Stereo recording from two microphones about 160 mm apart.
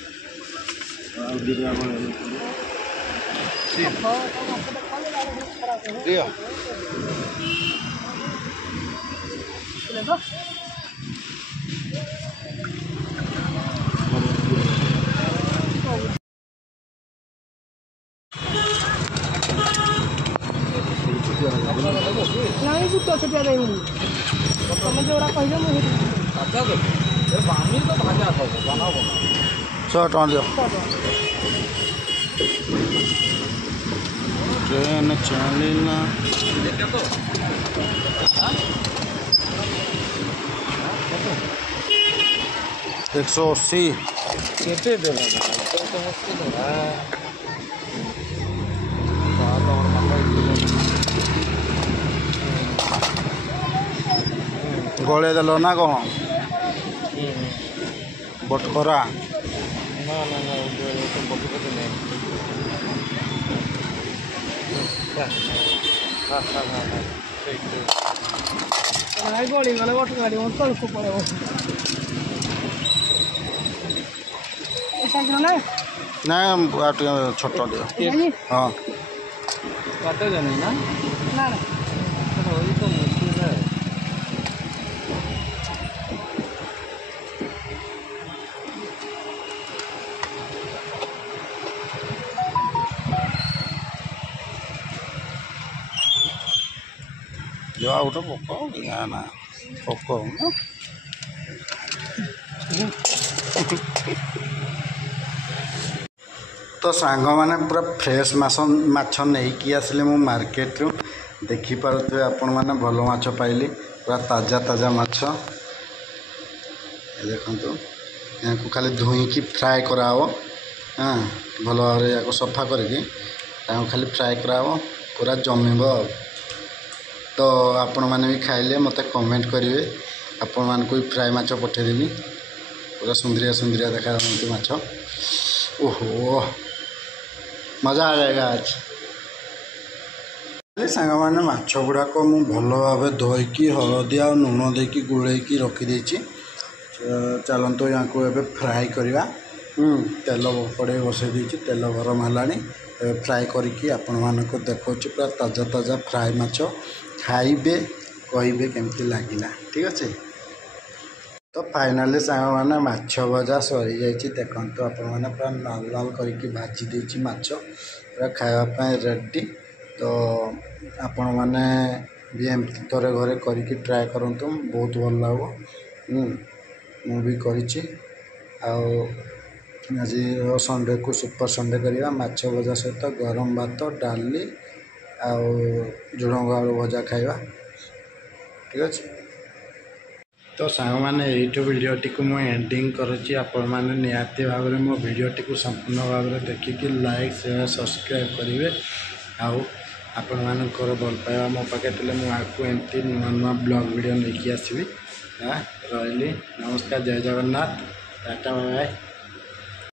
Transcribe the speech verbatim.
Iya. नहीं तो छुट्टिया नहीं हूँ तुम जो कह सौ टका दियो ट्रेन चलना एक सौ अस्सी केटे देना तो मुश्किल है गले देल ना कौन बटकरा ना ना ना गली गले बटकाड़ी तलक पड़े ना छोट दियो हाँ काटे जानी ना ना तो मुश्किल है जो आउट पको ना पको तो सांग मैंने पूरा फ्रेश माछ माछ नहीं आसले मु मार्केट रू देखी पारे आपण मैंने भल माछ पाइली पूरा ताजा ताजा माछ देखो यहाँ को खाली धुईकी फ्राए कराओ हाँ भल भाव या सफा करके खाली फ्राए कराओ पूरा जमीब तो आपण मैंने भी खाइले मत कमेंट करेंगे आपण मान को फ्राए माछ पठेदेवी पूरा सुंदरिया सुंदरिया देखा माछ ओहो मजा आ जाएगा आज सांग मैंने माछ गुड़ाक मुझे भल भाव धोईकी हलदी आ लुण देकी गुड़ेकी रखीदे चलतु यहाँ को ए फ्राए करवा तेल कड़े बसई तेल गरम है फ्राए करके आपण मानक देखा पूरा ताजा ताजा फ्राए माछ खाइबे कहिबे केमती लागिला ठीक अच्छे तो फाइनाली सांग मैंने माछ भजा सरी जाइए देखते आपण मैंने पूरा लाल लाल करके भाजी देछि माछ पूरा खावाई रेडी तो आपण मैंने भी एमती थोड़े घरे करके ट्राए करंतु बहुत भल लगे मु भी करिछि आज संडे को सुपर संडे करवा माछ भजा सहित गरम भात डाली आउ झुड़ंग आलू भजा खाइबा ठीक अच्छे तो सांग मैंने यू वीडियो टी को एंडिंग करुच्ची आपण मैंने निहाती भाव में मो वीडियो टी को संपूर्ण भाव में देखिए लाइक शेयर सब्सक्राइब करेंगे आउ आपण मानकर भल पाइबा मो पाखे थे मुझे एमती नुआ नुआ ब्लॉग वीडियो नहीं आसबि हाँ रही नमस्कार जय जगन्नाथ टाटा बाय बाय।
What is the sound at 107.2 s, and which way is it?
A man's voice, centre (ahead or behind).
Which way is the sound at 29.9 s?
25° right (ahead or behind).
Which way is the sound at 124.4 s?
10° right (ahead or behind).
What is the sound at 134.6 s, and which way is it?
Speech, 55° left (ahead or behind).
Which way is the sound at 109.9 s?
Centre (ahead or behind).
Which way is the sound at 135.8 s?
5° right (ahead or behind).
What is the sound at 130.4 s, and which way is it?
Speech, 5° right (ahead or behind).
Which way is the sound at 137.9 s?
15° left (ahead or behind).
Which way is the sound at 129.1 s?
5° right (ahead or behind).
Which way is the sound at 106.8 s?
15° left (ahead or behind).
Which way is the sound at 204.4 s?
10° right (ahead or behind).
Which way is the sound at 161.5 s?
Centre (ahead or behind).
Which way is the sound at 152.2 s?
Centre (ahead or behind).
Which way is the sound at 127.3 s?
5° right (ahead or behind).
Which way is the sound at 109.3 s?
10° right (ahead or behind).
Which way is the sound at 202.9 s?
10° right (ahead or behind).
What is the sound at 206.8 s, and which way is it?
A man's voice, 10° right (ahead or behind).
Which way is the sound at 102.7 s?
10° right (ahead or behind).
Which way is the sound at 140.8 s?
5° left (ahead or behind).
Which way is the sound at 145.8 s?
30° left (ahead or behind).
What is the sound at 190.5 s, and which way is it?
A man's voice, 10° right (ahead or behind).